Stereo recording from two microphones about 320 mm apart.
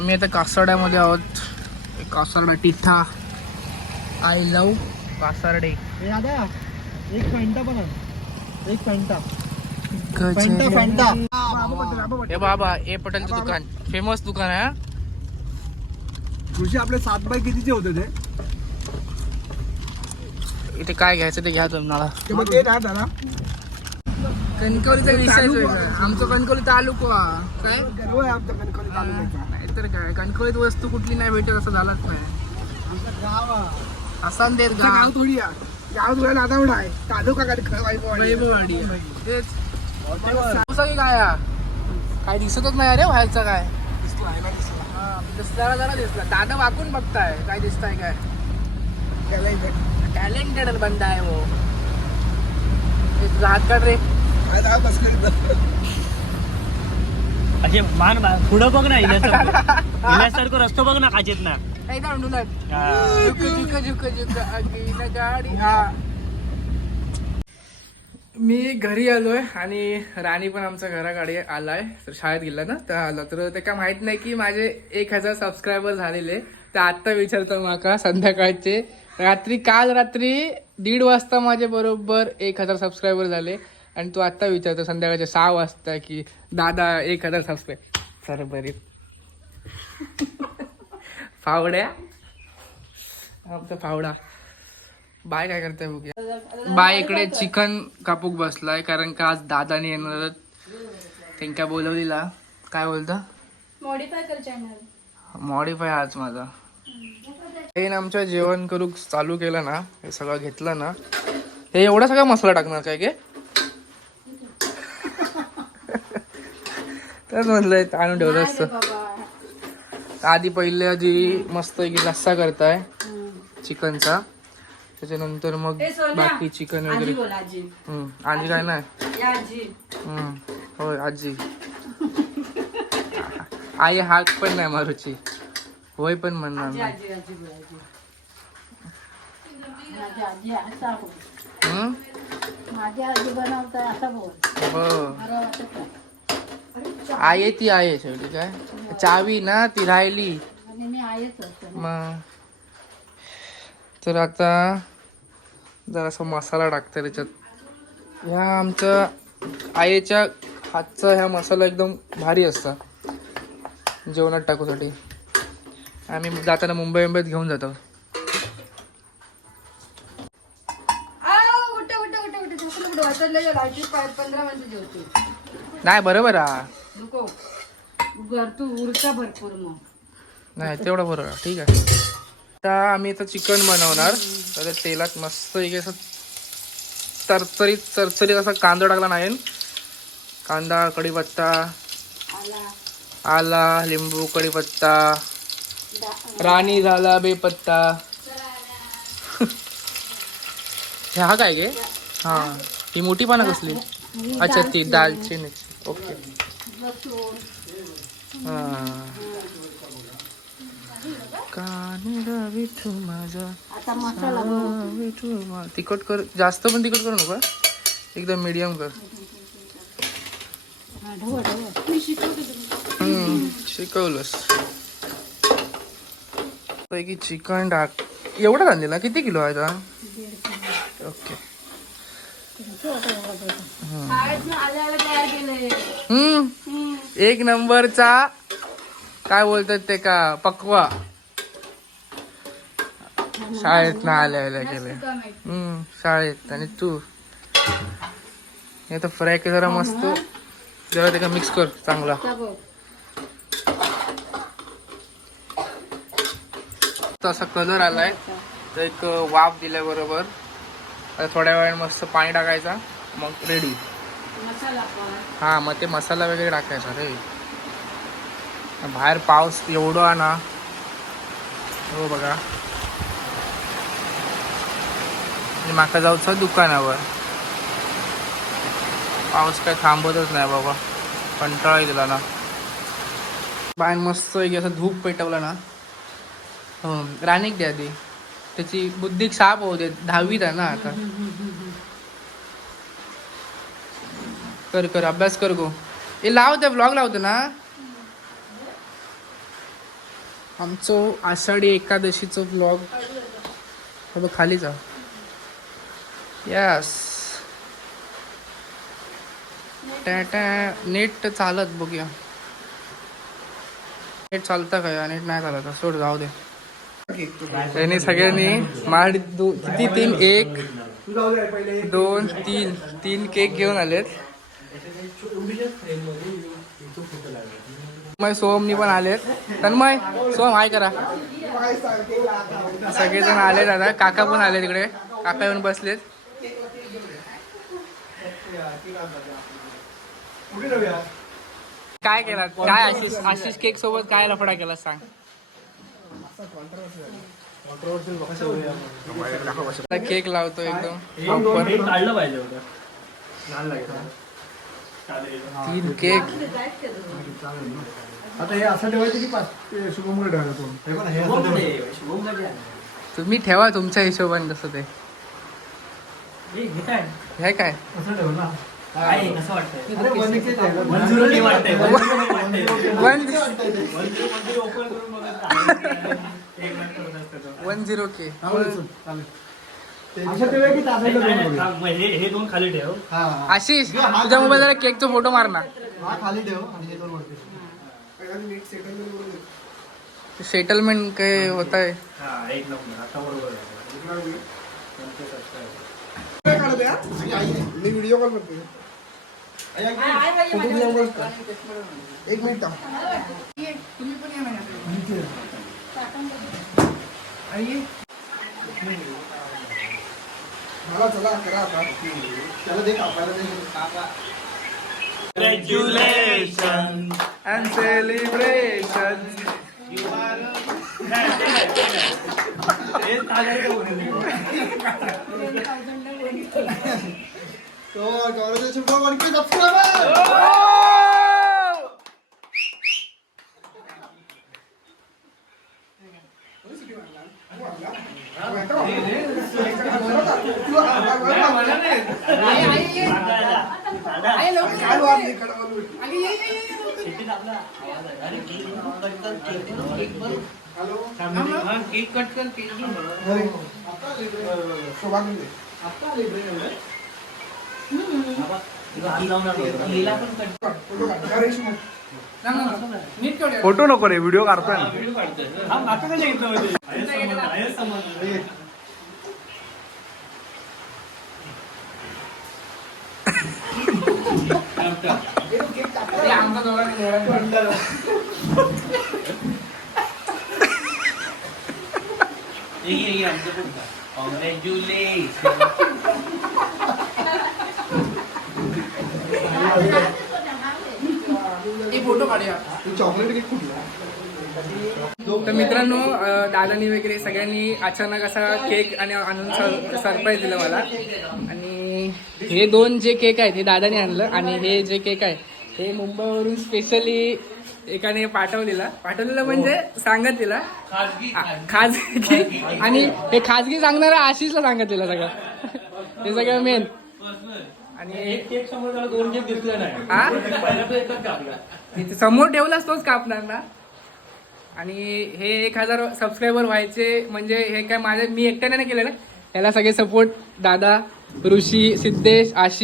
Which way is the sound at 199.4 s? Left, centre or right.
Centre.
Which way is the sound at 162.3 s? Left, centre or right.
Centre.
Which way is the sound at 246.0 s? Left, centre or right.
Centre.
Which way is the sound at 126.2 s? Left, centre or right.
Centre.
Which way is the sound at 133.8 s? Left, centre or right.
Centre.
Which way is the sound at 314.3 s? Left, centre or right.
Centre.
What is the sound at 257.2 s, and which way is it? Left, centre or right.
Speech, centre.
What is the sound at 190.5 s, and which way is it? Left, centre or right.
Speech, centre.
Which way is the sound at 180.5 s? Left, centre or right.
Centre.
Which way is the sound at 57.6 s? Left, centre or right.
Right.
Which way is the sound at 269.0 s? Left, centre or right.
Centre.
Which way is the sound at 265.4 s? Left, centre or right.
Centre.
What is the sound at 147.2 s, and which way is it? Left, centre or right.
Speech, centre.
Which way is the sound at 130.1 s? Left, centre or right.
Centre.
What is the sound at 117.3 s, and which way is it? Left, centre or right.
Speech, centre.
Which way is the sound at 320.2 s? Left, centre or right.
Centre.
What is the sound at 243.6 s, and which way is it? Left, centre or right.
Speech, centre.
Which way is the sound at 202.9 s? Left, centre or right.
Centre.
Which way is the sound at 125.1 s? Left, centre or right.
Centre.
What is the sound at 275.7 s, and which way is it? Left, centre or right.
Speech, centre.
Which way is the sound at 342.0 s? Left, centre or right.
Centre.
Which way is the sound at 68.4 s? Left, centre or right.
Centre.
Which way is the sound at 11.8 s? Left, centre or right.
Left.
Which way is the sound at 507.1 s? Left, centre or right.
Centre.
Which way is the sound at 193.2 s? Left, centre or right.
Centre.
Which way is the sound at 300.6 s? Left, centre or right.
Centre.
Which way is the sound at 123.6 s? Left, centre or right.
Centre.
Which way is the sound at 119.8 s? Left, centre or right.
Centre.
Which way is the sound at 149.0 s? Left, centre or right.
Centre.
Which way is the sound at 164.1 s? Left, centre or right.
Centre.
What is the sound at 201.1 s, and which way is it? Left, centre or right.
Speech, centre.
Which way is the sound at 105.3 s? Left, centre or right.
Centre.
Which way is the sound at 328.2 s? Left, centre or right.
Centre.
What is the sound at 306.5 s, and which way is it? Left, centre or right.
Speech, centre.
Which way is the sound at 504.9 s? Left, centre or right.
Centre.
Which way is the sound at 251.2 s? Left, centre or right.
Centre.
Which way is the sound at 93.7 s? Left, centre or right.
Centre.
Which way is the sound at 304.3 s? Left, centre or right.
Centre.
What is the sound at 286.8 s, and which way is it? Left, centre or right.
Speech, centre.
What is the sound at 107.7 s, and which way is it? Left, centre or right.
Speech, centre.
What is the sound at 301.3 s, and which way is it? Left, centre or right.
Speech, centre.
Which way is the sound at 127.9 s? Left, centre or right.
Centre.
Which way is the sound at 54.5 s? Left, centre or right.
Centre.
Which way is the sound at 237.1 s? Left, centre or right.
Centre.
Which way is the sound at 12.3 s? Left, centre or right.
Centre.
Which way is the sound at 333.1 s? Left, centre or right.
Centre.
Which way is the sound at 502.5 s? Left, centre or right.
Centre.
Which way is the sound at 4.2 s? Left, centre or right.
Centre.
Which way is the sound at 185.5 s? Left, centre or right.
Centre.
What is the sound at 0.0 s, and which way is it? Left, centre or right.
Speech, centre.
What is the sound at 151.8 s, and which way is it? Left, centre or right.
Speech, centre.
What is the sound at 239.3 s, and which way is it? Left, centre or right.
Speech, centre.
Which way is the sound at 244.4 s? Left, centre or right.
Centre.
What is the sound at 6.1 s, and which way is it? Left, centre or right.
Speech, centre.